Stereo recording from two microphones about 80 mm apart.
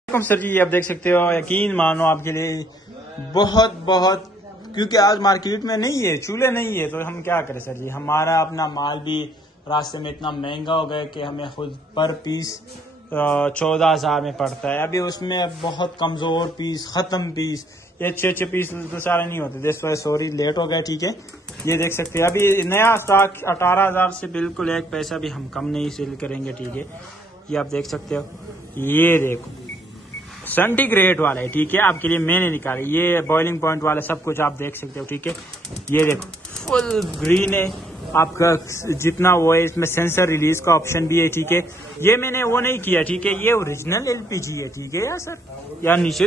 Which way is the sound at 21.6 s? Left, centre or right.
Left.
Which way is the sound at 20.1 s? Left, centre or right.
Left.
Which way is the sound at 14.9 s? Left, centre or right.
Left.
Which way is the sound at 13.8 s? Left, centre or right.
Centre.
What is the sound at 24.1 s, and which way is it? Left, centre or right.
A man's voice, centre.